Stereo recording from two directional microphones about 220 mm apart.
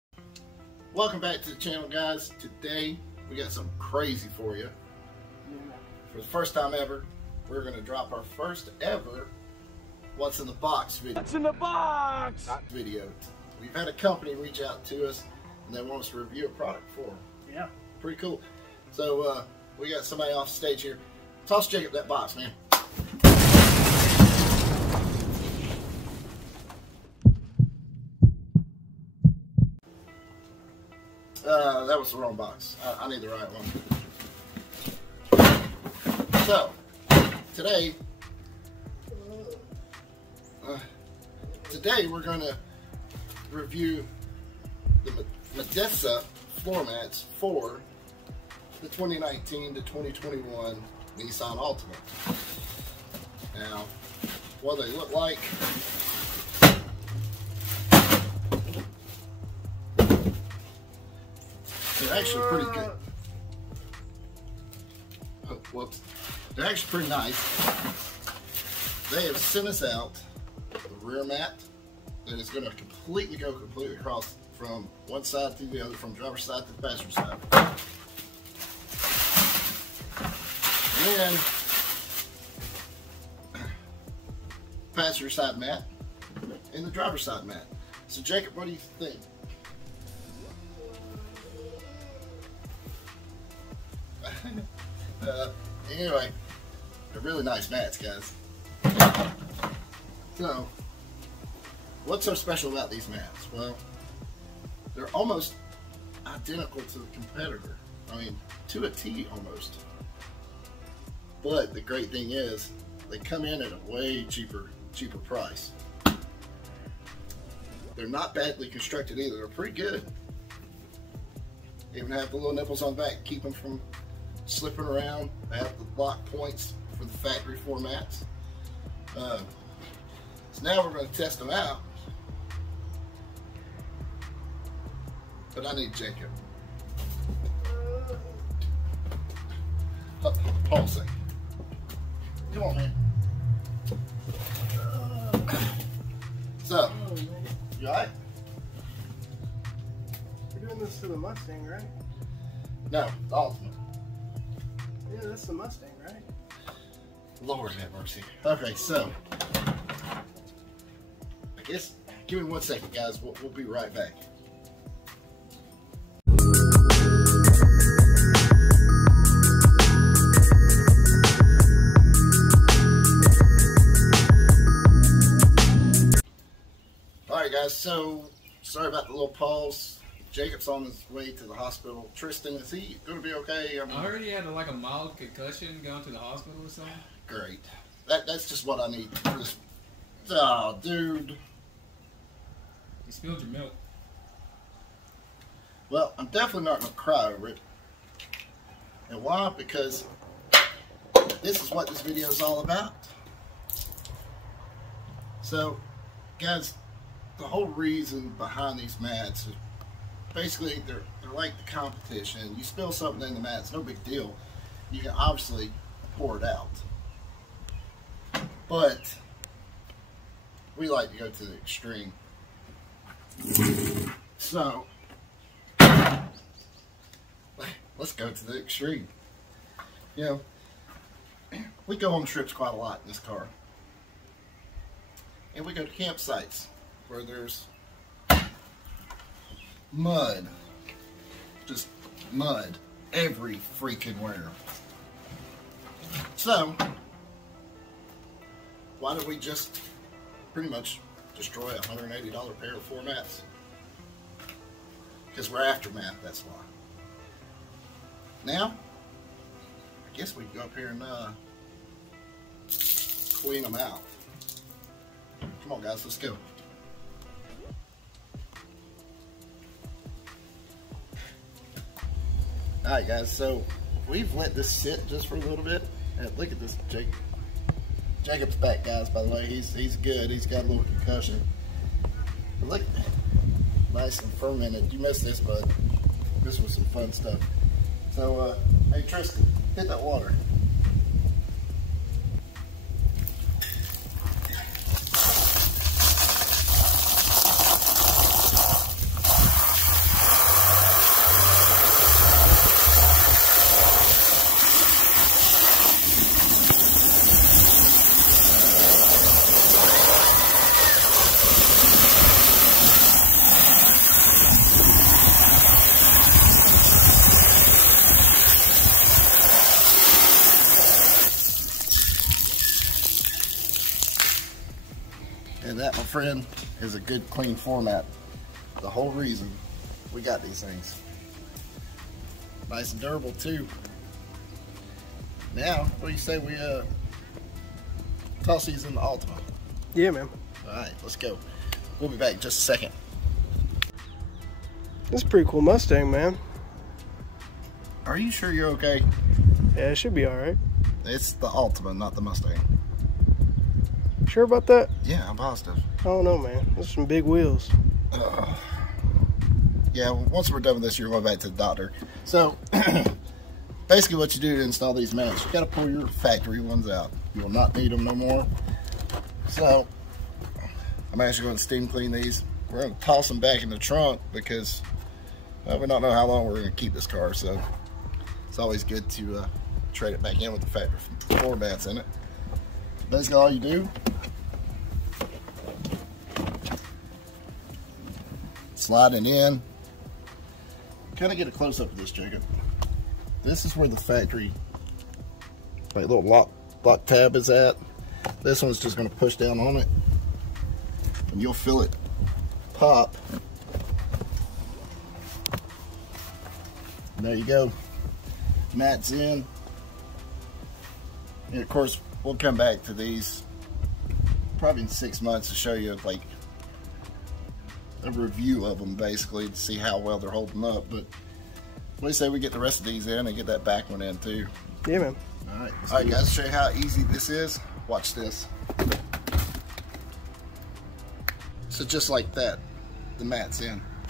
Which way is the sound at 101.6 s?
Centre (ahead or behind).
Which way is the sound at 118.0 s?
5° right (ahead or behind).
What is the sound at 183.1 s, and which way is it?
A man's voice, centre (ahead or behind).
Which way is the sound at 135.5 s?
Centre (ahead or behind).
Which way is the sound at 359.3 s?
Centre (ahead or behind).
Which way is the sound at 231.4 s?
Centre (ahead or behind).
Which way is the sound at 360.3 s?
5° left (ahead or behind).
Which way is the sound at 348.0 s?
10° left (ahead or behind).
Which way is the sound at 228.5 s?
Centre (ahead or behind).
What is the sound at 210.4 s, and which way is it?
Speech, centre (ahead or behind).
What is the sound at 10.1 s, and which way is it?
Speech, 5° left (ahead or behind).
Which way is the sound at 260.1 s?
Centre (ahead or behind).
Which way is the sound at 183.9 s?
35° right (ahead or behind).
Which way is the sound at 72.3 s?
Centre (ahead or behind).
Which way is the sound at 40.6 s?
5° left (ahead or behind).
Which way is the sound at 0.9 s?
5° left (ahead or behind).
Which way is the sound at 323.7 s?
25° left (ahead or behind).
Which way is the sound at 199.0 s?
Centre (ahead or behind).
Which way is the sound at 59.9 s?
Centre (ahead or behind).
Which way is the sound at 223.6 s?
5° left (ahead or behind).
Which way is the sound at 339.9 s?
10° left (ahead or behind).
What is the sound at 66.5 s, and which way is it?
Speech, centre (ahead or behind).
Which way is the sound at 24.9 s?
Centre (ahead or behind).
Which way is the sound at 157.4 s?
5° left (ahead or behind).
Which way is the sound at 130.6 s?
5° left (ahead or behind).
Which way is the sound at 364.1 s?
5° left (ahead or behind).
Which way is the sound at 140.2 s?
Centre (ahead or behind).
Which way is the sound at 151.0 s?
5° right (ahead or behind).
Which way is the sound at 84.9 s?
5° left (ahead or behind).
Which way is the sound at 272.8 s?
5° right (ahead or behind).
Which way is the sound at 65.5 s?
Centre (ahead or behind).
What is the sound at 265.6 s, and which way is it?
Speech, centre (ahead or behind).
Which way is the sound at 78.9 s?
10° right (ahead or behind).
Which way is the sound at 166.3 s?
Centre (ahead or behind).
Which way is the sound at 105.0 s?
Centre (ahead or behind).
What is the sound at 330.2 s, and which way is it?
Speech, 15° right (ahead or behind).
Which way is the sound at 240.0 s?
Centre (ahead or behind).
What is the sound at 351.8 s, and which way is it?
Speech, 15° right (ahead or behind).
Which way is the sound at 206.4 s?
Centre (ahead or behind).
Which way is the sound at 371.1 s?
10° left (ahead or behind).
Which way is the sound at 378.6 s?
Centre (ahead or behind).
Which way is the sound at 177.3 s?
Centre (ahead or behind).